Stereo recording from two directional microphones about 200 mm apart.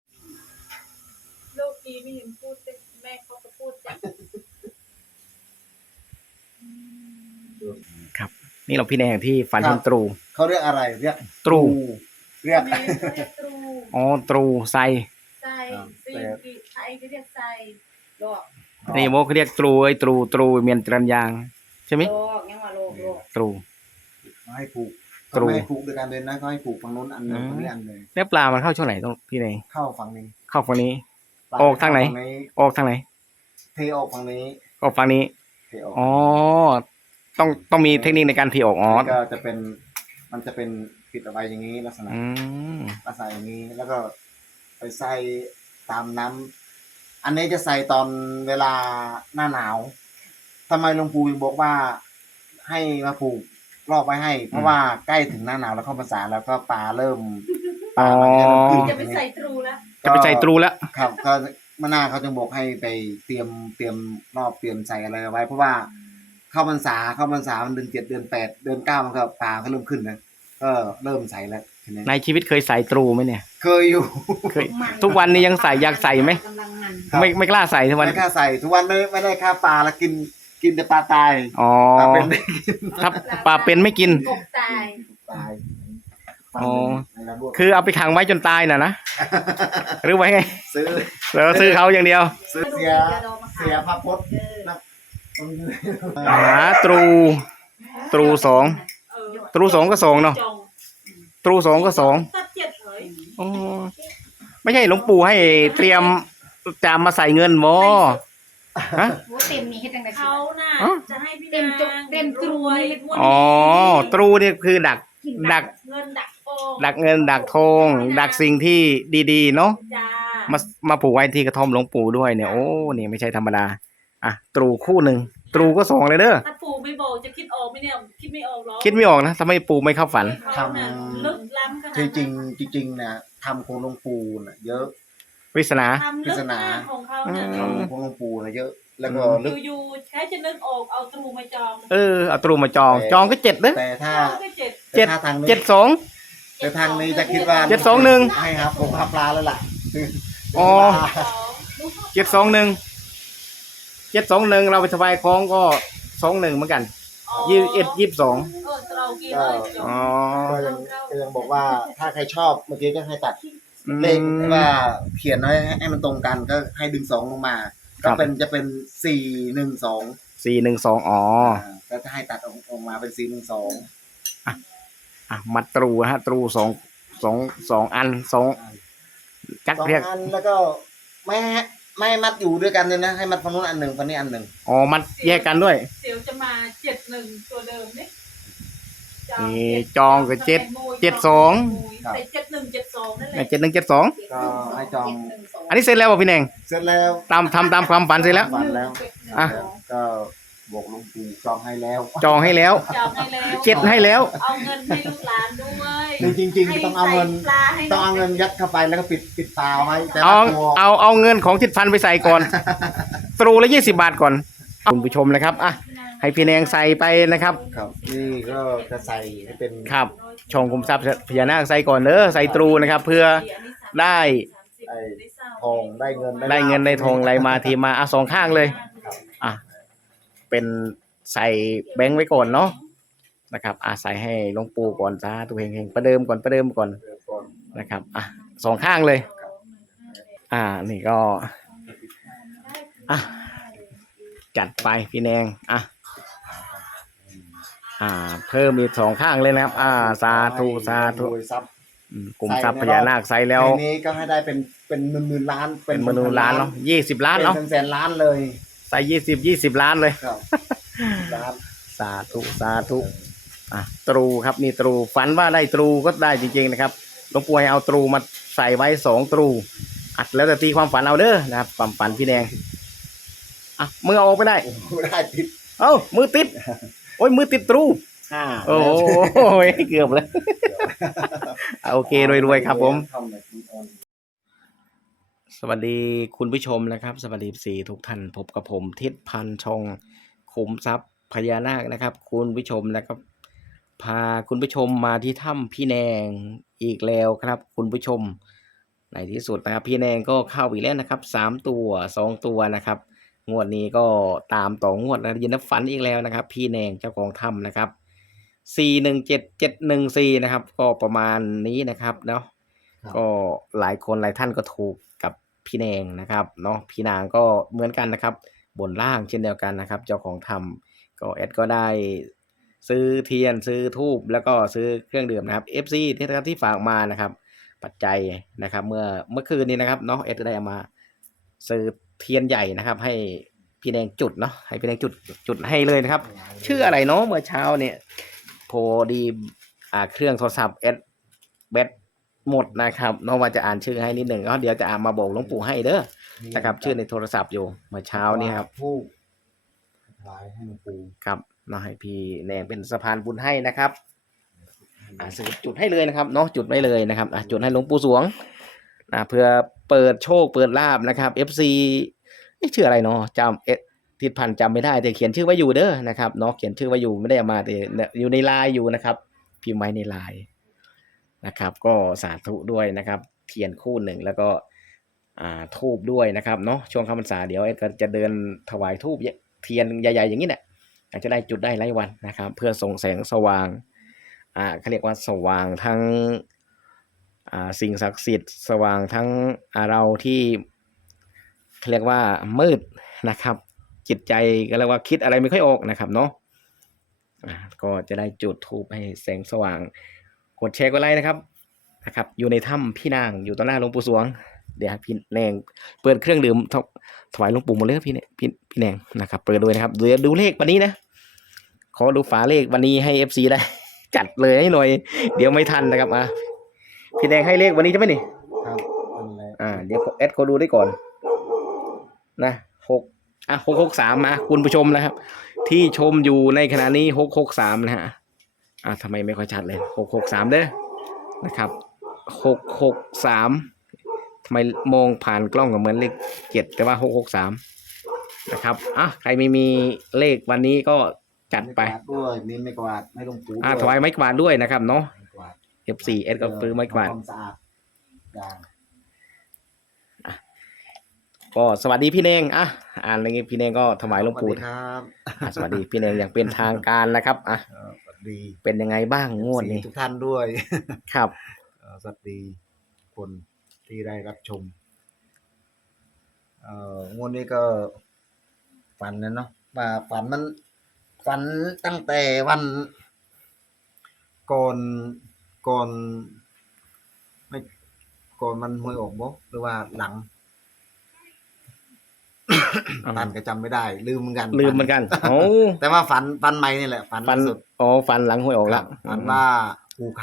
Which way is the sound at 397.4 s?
35° left (ahead or behind).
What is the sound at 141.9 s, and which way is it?
Speech, 10° left (ahead or behind).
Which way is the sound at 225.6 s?
10° left (ahead or behind).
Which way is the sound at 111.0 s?
30° right (ahead or behind).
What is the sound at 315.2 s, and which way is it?
Speech, 30° left (ahead or behind).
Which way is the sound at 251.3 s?
Centre (ahead or behind).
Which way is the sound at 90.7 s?
15° right (ahead or behind).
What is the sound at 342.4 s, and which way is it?
Speech, 25° left (ahead or behind).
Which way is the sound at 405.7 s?
30° left (ahead or behind).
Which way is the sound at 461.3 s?
Centre (ahead or behind).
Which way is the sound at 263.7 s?
15° left (ahead or behind).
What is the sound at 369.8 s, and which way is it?
Speech, 10° left (ahead or behind).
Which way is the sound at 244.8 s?
25° left (ahead or behind).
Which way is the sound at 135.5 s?
Centre (ahead or behind).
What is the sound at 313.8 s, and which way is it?
Speech, 15° left (ahead or behind).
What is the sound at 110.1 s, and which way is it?
Speech, 30° right (ahead or behind).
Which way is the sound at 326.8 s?
25° left (ahead or behind).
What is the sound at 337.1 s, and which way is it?
Speech, 15° left (ahead or behind).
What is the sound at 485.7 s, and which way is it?
Speech, centre (ahead or behind).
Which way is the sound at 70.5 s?
Centre (ahead or behind).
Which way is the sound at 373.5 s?
45° left (ahead or behind).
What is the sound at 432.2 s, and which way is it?
Speech, 50° left (ahead or behind).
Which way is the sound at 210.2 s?
5° left (ahead or behind).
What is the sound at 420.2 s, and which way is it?
Speech, 20° left (ahead or behind).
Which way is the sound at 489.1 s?
Centre (ahead or behind).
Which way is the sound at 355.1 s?
50° left (ahead or behind).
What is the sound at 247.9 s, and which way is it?
Fowl, 30° left (ahead or behind).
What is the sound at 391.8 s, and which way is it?
Speech, 30° left (ahead or behind).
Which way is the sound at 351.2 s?
20° left (ahead or behind).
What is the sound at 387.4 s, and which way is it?
Speech, 40° left (ahead or behind).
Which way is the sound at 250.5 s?
Centre (ahead or behind).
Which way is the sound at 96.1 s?
Centre (ahead or behind).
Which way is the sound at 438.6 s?
50° left (ahead or behind).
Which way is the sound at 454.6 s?
Centre (ahead or behind).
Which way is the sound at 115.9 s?
20° right (ahead or behind).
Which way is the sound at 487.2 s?
30° left (ahead or behind).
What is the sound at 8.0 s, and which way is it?
Speech, centre (ahead or behind).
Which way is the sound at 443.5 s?
50° left (ahead or behind).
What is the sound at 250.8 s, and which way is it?
Speech, 10° left (ahead or behind).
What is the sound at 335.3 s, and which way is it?
Speech, centre (ahead or behind).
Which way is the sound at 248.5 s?
25° left (ahead or behind).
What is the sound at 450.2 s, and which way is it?
Whispering, 25° left (ahead or behind).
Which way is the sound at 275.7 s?
15° left (ahead or behind).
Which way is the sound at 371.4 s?
25° left (ahead or behind).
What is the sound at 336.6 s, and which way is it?
Speech, centre (ahead or behind).